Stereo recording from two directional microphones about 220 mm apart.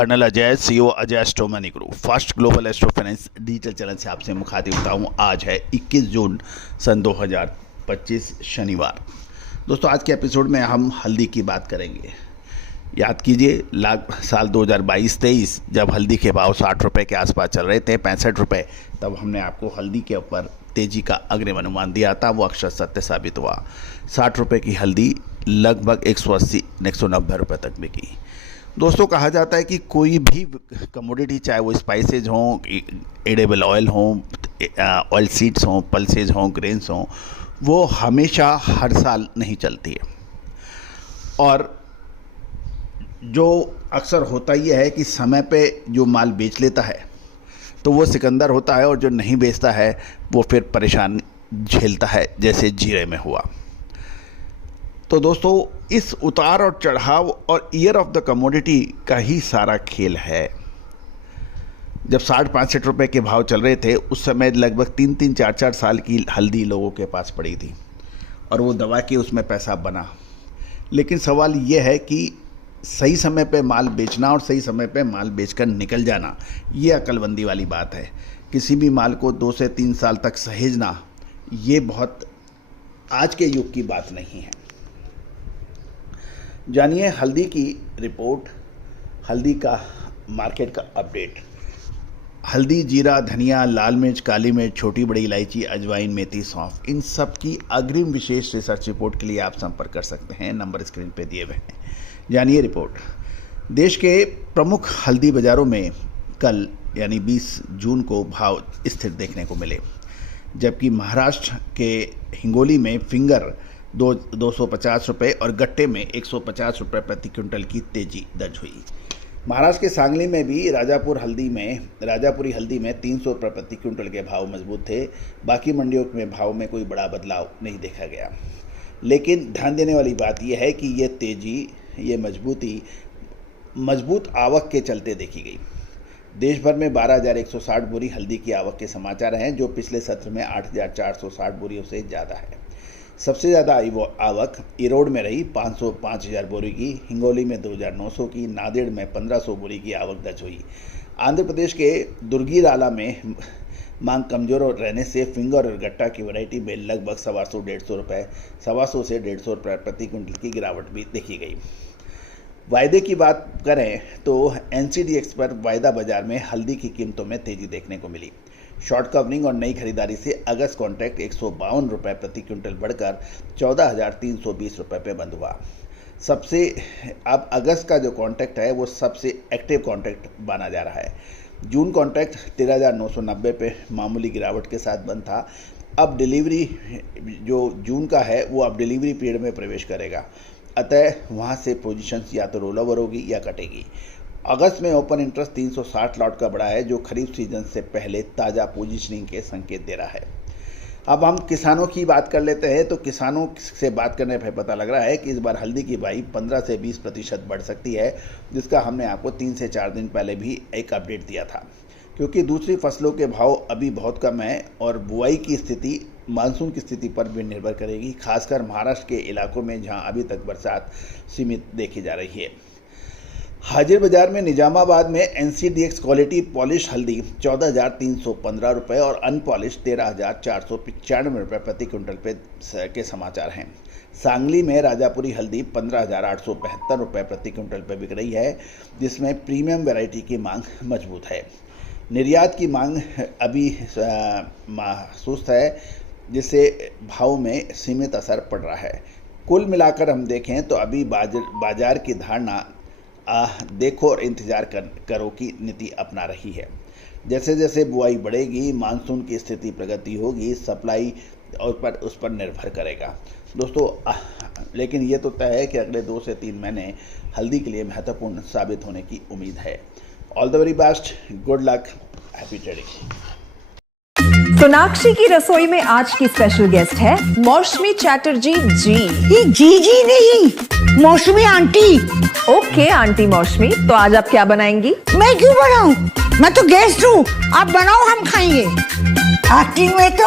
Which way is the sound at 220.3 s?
45° left (ahead or behind).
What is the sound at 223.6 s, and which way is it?
A man's voice, 30° left (ahead or behind).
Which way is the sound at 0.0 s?
50° left (ahead or behind).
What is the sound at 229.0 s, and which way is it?
A man's voice, 30° left (ahead or behind).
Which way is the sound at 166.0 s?
30° left (ahead or behind).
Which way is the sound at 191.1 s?
30° left (ahead or behind).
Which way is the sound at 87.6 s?
20° left (ahead or behind).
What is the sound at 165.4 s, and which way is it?
Speech, 45° left (ahead or behind).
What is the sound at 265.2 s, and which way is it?
Speech, 45° left (ahead or behind).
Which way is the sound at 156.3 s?
30° left (ahead or behind).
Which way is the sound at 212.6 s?
25° left (ahead or behind).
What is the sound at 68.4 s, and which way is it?
A man's voice, 50° left (ahead or behind).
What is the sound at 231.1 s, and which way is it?
Speech, 40° left (ahead or behind).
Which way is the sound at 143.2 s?
30° left (ahead or behind).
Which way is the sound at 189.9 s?
45° left (ahead or behind).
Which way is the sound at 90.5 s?
30° left (ahead or behind).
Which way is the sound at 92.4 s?
40° left (ahead or behind).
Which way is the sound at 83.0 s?
35° left (ahead or behind).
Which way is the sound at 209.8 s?
40° left (ahead or behind).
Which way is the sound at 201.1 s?
30° left (ahead or behind).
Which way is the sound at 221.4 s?
30° left (ahead or behind).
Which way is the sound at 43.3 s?
40° left (ahead or behind).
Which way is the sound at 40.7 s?
45° left (ahead or behind).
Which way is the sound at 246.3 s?
30° left (ahead or behind).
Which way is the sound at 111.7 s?
40° left (ahead or behind).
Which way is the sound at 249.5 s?
30° left (ahead or behind).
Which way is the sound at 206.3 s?
45° left (ahead or behind).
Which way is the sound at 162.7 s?
25° left (ahead or behind).